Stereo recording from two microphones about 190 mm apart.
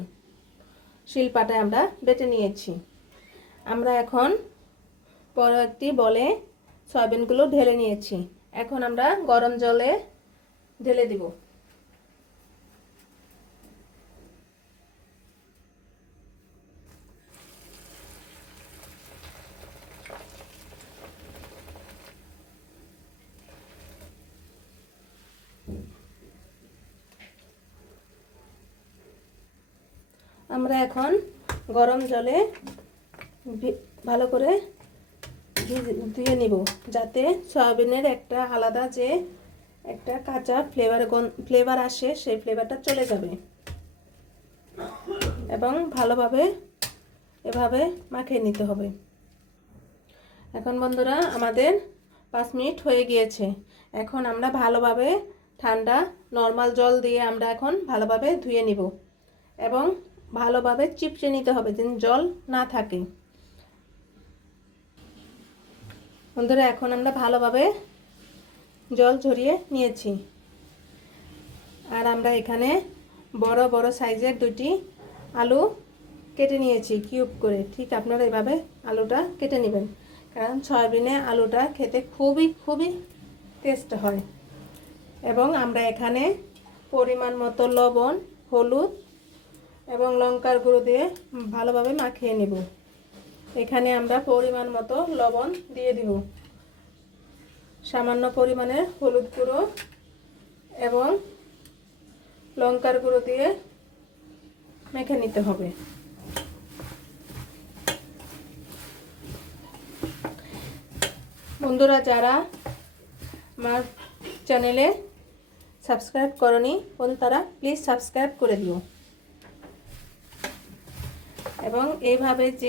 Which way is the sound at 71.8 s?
35° left (ahead or behind).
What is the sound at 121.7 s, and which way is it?
Speech, 35° left (ahead or behind).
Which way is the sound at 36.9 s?
30° left (ahead or behind).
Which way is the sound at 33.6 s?
30° left (ahead or behind).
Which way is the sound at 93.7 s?
35° left (ahead or behind).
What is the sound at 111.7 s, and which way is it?
Speech, 30° left (ahead or behind).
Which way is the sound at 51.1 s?
30° left (ahead or behind).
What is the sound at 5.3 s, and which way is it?
A woman's voice, 40° left (ahead or behind).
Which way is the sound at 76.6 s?
35° left (ahead or behind).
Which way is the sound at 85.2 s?
30° left (ahead or behind).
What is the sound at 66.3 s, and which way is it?
Speech, 35° left (ahead or behind).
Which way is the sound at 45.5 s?
30° left (ahead or behind).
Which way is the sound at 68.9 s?
30° left (ahead or behind).